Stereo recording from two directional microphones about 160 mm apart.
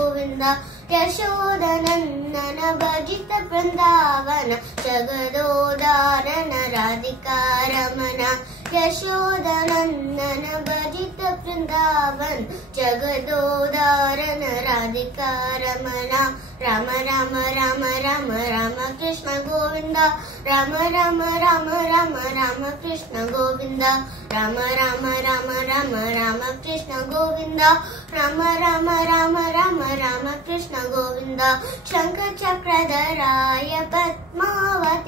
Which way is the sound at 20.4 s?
25° right (ahead or behind).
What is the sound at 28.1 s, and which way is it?
A child's voice, 25° right (ahead or behind).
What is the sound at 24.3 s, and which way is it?
A child's voice, 25° right (ahead or behind).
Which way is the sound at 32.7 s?
25° right (ahead or behind).